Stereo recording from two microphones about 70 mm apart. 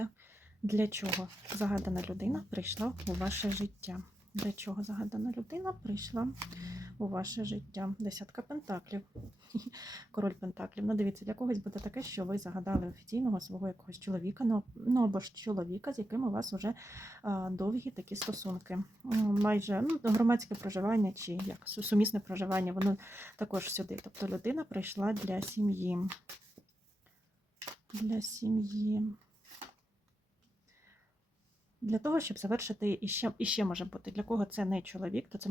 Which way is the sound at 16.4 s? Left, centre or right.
Right.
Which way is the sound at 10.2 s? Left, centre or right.
Right.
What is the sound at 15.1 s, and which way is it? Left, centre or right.
Speech, right.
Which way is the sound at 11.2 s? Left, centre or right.
Right.